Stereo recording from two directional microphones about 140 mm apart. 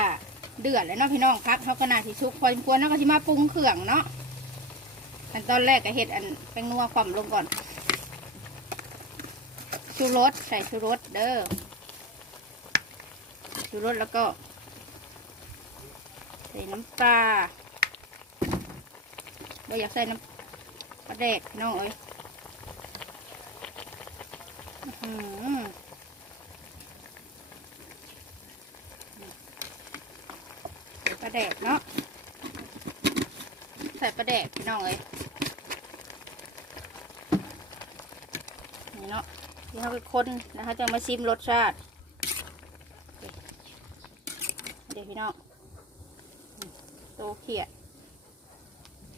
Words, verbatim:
เดือดแล้วเนาะพี่น้องพักเขาก็น่าสิชุกพอสมควรเนาะก็สิมาปรุงเครื่องเนาะอันตอนแรกก็เห็ดอันแป้งนัวความลงก่อนชูรสใส่ชูรสเด้อชูรสแล้วก็ใส่น้ำปลาเราอยากใส่น้ำปลาแดกพี่น้องเอ้ยปลาแดกเนาะใส่ปลาแดกพี่น้องเลยนี่เนาะที่เขาเป็นคนนะคะจะมาชิมรสชาติเดี๋ยวพี่น้องโตเขียด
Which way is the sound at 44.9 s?
30° right (ahead or behind).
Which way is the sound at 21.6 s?
90° right.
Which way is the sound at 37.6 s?
30° left (ahead or behind).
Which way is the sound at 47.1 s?
25° right (ahead or behind).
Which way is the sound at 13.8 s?
70° right (ahead or behind).